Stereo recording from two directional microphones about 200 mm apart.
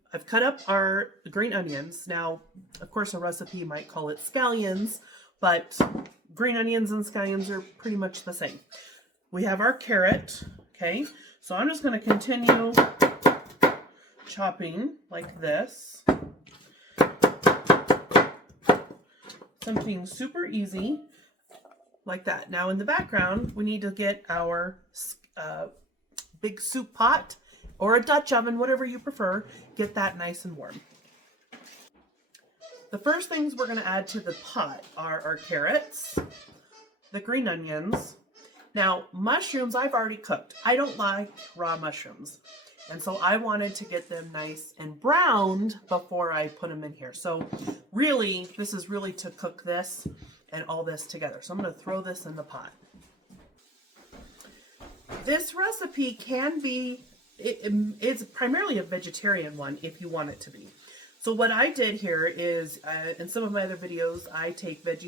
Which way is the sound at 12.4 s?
20° left (ahead or behind).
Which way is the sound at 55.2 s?
20° right (ahead or behind).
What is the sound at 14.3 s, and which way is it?
Speech, 20° right (ahead or behind).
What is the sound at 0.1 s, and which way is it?
Speech, 20° right (ahead or behind).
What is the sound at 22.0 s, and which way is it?
Speech, 20° right (ahead or behind).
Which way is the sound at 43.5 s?
20° right (ahead or behind).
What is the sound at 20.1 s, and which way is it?
Speech, 15° right (ahead or behind).